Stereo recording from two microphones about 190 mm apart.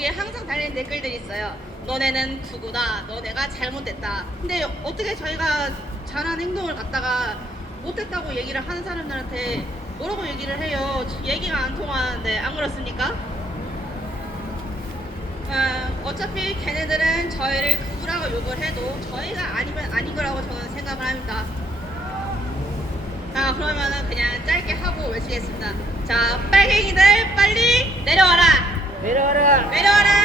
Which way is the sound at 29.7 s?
Centre (ahead or behind).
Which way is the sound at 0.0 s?
Centre (ahead or behind).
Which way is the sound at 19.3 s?
Centre (ahead or behind).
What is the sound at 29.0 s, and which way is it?
Speech, 40° right (ahead or behind).